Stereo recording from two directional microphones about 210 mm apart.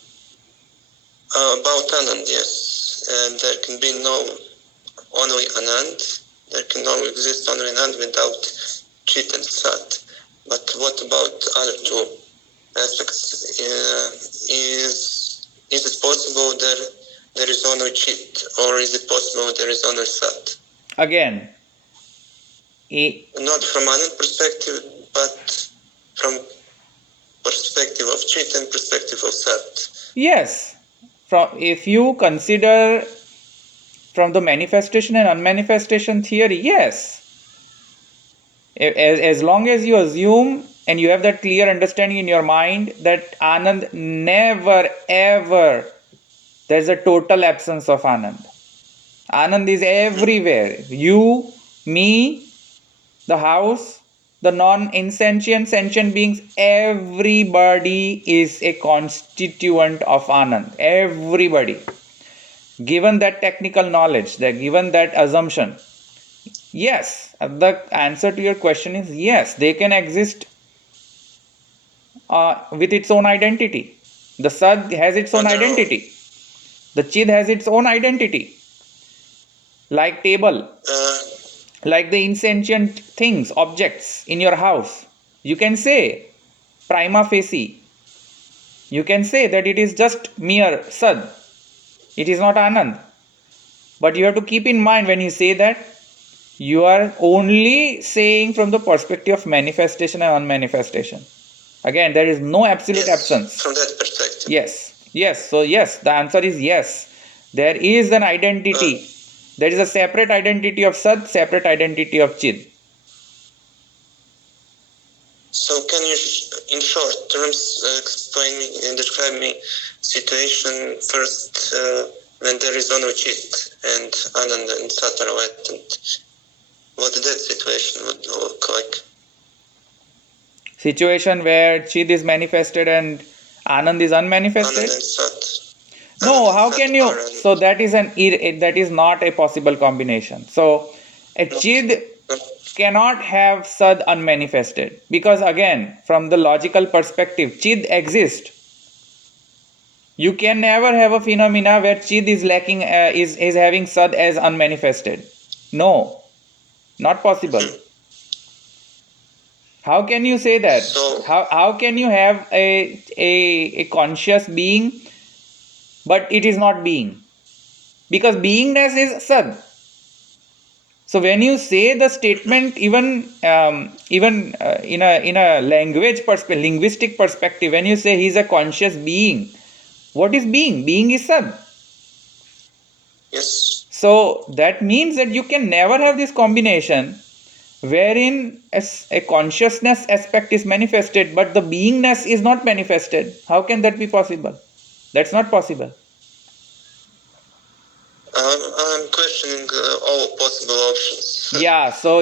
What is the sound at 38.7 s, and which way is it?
Speech, 35° right (ahead or behind).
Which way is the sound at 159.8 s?
35° right (ahead or behind).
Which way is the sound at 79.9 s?
35° right (ahead or behind).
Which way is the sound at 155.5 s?
35° right (ahead or behind).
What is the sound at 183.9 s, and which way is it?
Speech, 35° right (ahead or behind).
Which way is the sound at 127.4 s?
50° right (ahead or behind).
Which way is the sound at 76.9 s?
35° right (ahead or behind).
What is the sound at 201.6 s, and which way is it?
Speech, 35° right (ahead or behind).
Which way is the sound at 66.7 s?
35° right (ahead or behind).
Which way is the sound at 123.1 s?
50° right (ahead or behind).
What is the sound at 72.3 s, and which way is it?
Speech, 35° right (ahead or behind).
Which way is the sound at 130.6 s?
35° right (ahead or behind).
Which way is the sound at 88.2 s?
50° right (ahead or behind).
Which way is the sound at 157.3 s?
35° right (ahead or behind).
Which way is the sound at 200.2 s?
50° right (ahead or behind).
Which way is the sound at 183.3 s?
50° right (ahead or behind).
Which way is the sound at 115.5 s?
50° right (ahead or behind).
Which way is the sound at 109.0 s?
50° right (ahead or behind).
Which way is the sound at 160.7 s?
50° right (ahead or behind).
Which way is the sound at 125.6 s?
50° right (ahead or behind).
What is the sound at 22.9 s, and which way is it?
Speech, 35° right (ahead or behind).